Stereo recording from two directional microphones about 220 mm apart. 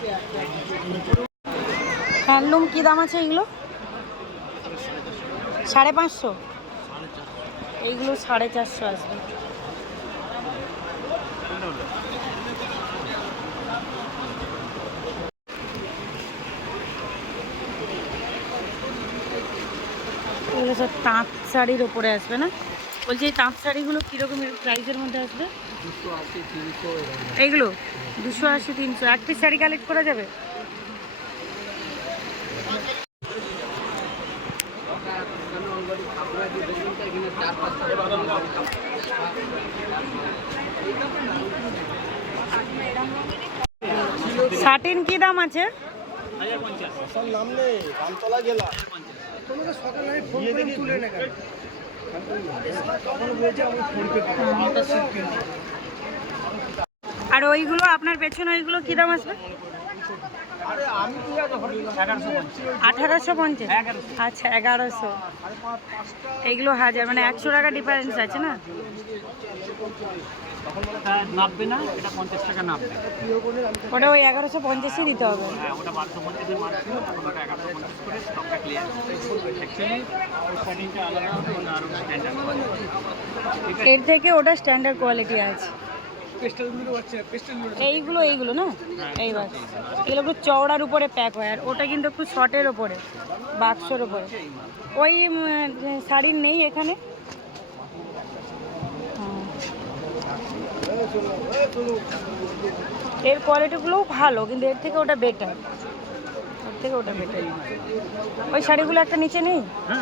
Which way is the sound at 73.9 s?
15° right (ahead or behind).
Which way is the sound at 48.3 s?
40° right (ahead or behind).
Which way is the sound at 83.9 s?
15° right (ahead or behind).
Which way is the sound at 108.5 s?
20° right (ahead or behind).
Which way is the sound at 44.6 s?
10° left (ahead or behind).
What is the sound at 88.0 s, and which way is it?
Speech, 15° right (ahead or behind).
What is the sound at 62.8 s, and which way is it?
Speech, 15° right (ahead or behind).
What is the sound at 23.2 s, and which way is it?
Speech, 5° right (ahead or behind).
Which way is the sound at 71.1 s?
25° right (ahead or behind).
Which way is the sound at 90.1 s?
15° right (ahead or behind).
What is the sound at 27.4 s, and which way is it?
Speech, 10° right (ahead or behind).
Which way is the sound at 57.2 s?
10° right (ahead or behind).